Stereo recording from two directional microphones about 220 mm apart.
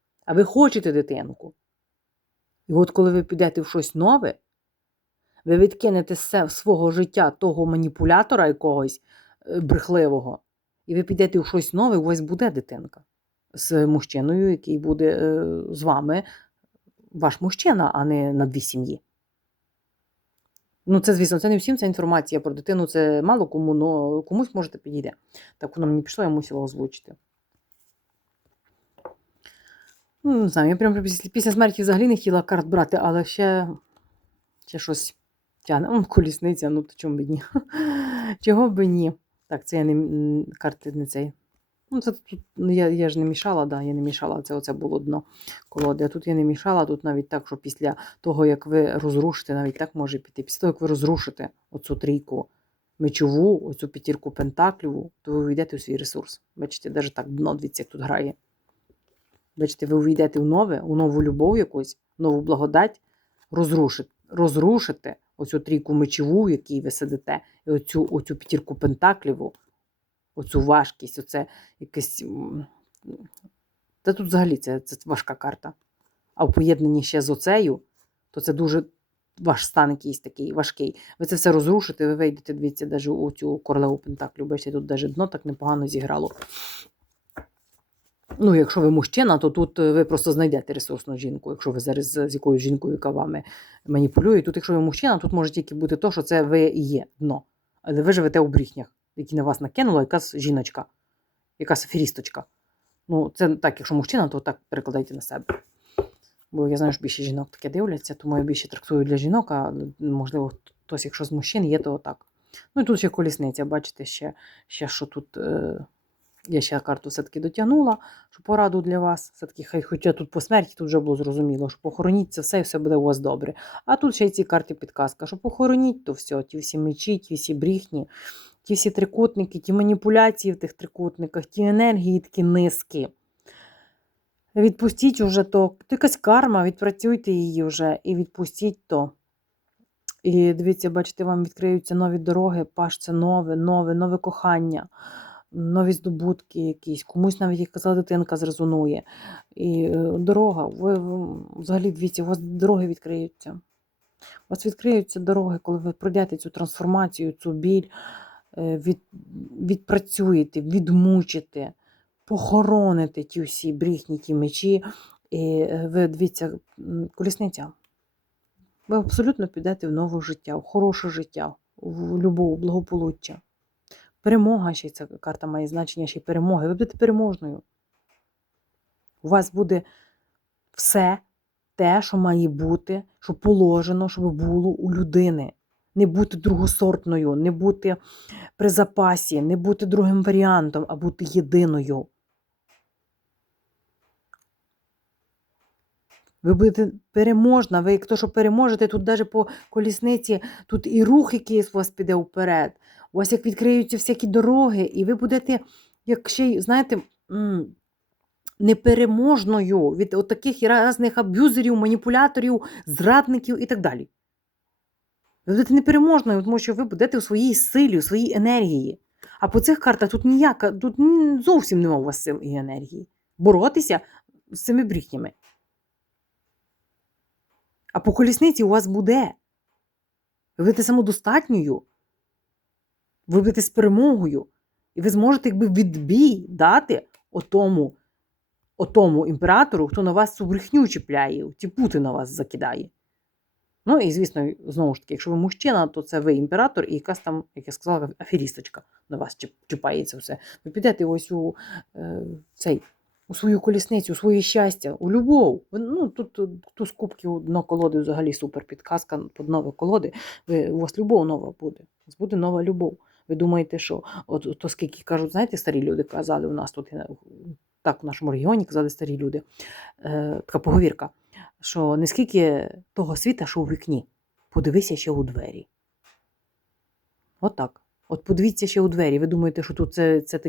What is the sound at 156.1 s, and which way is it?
Speech, 15° right (ahead or behind).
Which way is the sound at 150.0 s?
35° right (ahead or behind).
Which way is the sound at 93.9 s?
20° right (ahead or behind).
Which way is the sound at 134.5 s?
15° right (ahead or behind).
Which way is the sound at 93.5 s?
15° right (ahead or behind).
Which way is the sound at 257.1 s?
10° right (ahead or behind).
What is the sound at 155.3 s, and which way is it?
Speech, 40° right (ahead or behind).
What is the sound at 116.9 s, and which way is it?
Speech, 15° right (ahead or behind).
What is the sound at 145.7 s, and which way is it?
Speech, 15° right (ahead or behind).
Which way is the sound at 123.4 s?
15° right (ahead or behind).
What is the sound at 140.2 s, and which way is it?
Speech, 15° right (ahead or behind).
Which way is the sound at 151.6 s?
15° right (ahead or behind).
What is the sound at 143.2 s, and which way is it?
Speech, 45° right (ahead or behind).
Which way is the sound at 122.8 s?
45° right (ahead or behind).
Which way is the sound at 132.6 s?
15° right (ahead or behind).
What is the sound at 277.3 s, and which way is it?
Speech, 10° right (ahead or behind).